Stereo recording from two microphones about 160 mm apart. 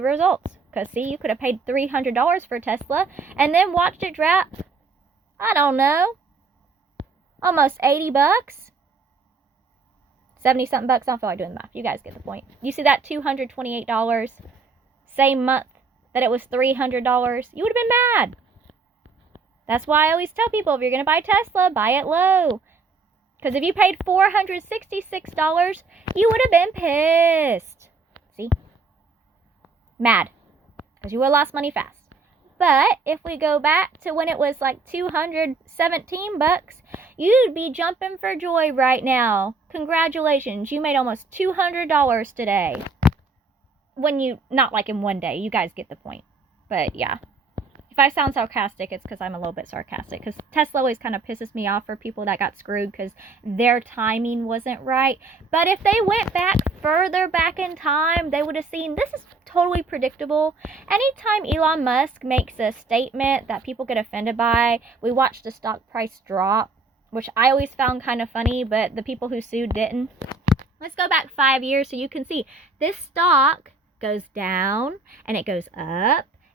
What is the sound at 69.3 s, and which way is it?
Speech, 50° right (ahead or behind).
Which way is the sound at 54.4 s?
15° right (ahead or behind).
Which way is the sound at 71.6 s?
45° right (ahead or behind).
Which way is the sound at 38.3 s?
10° right (ahead or behind).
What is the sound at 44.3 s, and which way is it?
A woman's voice, 15° right (ahead or behind).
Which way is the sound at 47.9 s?
15° right (ahead or behind).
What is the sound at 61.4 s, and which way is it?
A woman's voice, 5° right (ahead or behind).